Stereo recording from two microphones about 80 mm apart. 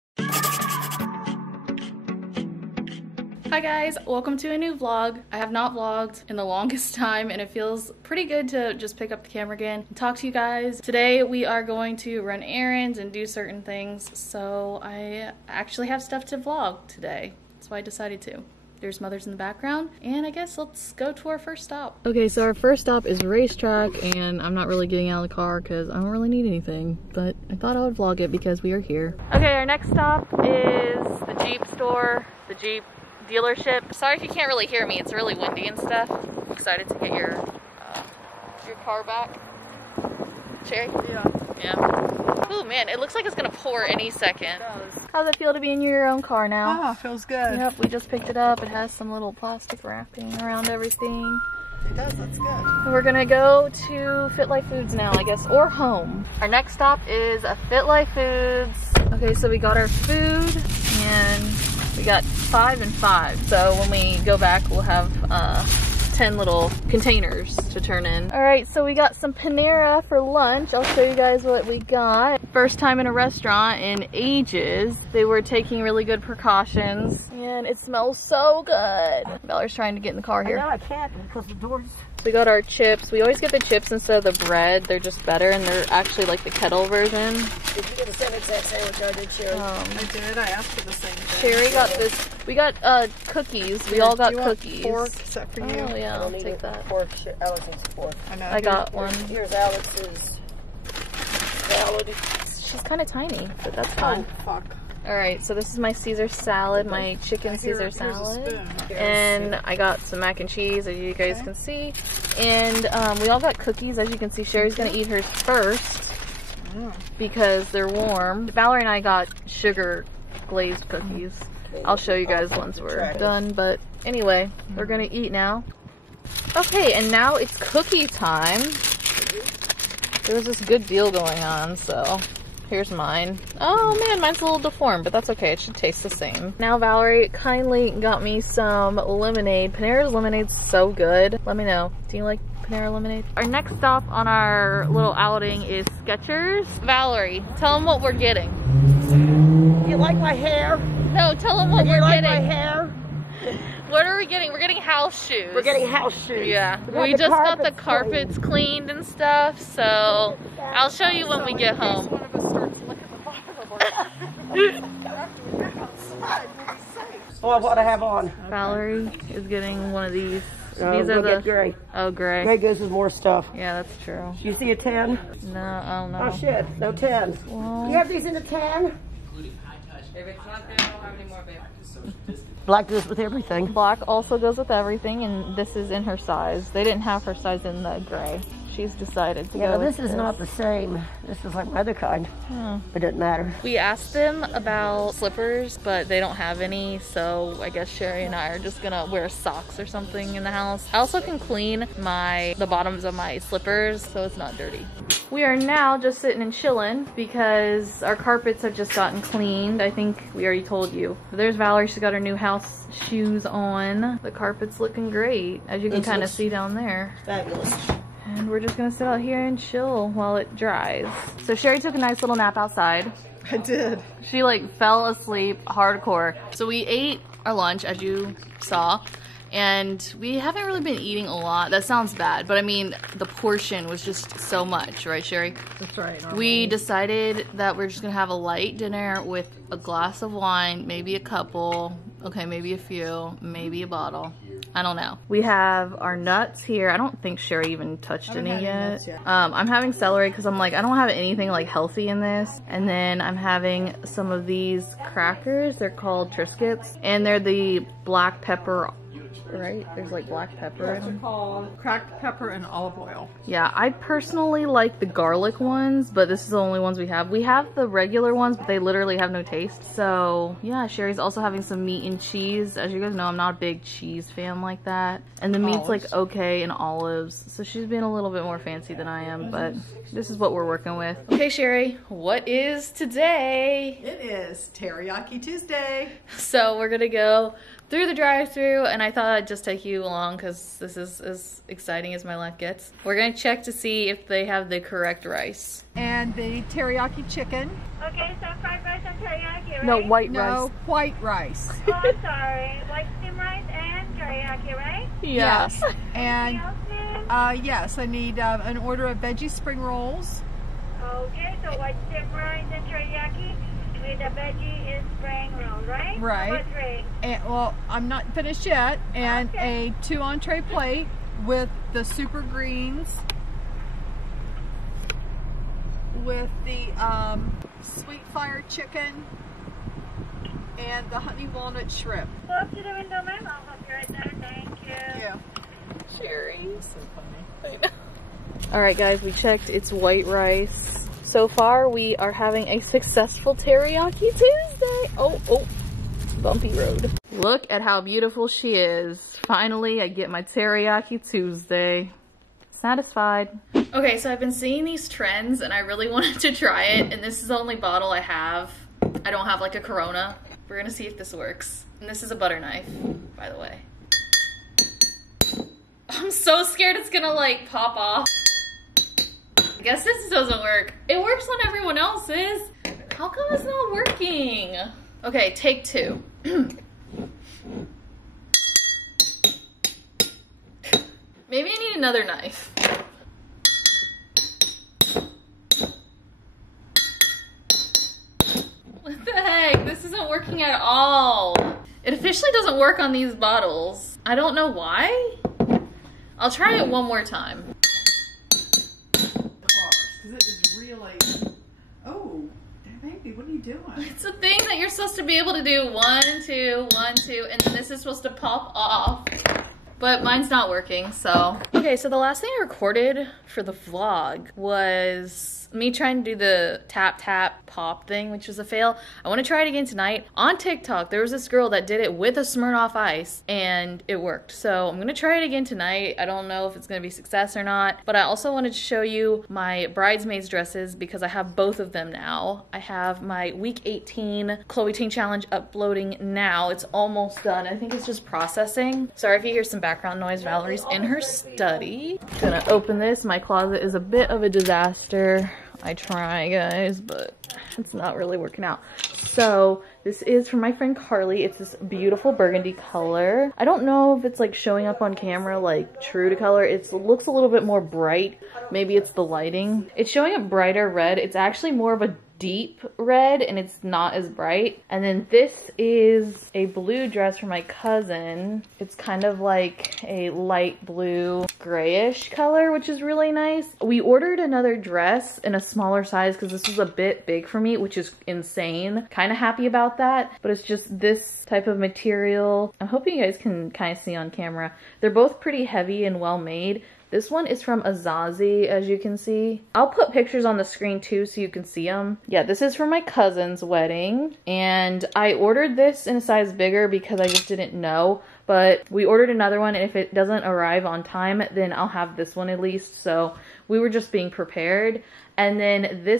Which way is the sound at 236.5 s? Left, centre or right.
Centre.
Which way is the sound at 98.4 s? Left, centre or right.
Left.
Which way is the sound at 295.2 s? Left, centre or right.
Centre.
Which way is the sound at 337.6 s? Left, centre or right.
Left.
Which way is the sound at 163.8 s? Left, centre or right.
Centre.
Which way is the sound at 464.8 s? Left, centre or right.
Centre.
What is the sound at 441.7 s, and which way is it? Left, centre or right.
A woman's voice, centre.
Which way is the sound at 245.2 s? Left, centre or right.
Left.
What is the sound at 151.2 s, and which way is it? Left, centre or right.
Speech, left.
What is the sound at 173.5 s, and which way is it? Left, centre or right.
Speech, left.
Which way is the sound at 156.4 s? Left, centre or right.
Left.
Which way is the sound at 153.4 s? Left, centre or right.
Centre.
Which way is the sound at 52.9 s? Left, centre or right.
Centre.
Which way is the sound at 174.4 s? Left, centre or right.
Right.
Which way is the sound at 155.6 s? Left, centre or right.
Right.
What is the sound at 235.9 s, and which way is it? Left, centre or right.
Speech, right.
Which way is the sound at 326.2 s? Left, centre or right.
Right.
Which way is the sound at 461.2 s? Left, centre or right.
Centre.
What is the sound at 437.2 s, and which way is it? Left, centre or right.
A woman's voice, centre.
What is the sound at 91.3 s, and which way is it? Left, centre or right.
Speech, left.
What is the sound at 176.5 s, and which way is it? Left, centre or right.
Speech, right.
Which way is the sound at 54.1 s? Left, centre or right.
Left.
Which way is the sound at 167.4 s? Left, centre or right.
Centre.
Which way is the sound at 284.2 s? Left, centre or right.
Left.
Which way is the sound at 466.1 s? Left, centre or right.
Right.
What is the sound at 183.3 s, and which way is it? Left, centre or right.
Speech, centre.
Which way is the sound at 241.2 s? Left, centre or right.
Centre.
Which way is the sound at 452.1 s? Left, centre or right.
Left.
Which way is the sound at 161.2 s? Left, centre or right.
Centre.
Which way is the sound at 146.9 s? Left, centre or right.
Centre.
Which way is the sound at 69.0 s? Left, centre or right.
Left.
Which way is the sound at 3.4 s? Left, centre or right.
Centre.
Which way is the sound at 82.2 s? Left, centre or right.
Left.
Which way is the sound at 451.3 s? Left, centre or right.
Right.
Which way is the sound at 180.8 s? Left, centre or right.
Centre.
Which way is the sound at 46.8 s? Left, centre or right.
Centre.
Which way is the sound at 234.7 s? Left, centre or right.
Centre.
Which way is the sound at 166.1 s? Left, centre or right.
Centre.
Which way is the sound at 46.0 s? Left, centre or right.
Left.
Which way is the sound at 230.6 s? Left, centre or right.
Centre.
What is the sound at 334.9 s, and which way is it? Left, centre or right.
Speech, right.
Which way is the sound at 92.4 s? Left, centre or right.
Left.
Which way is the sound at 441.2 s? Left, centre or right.
Centre.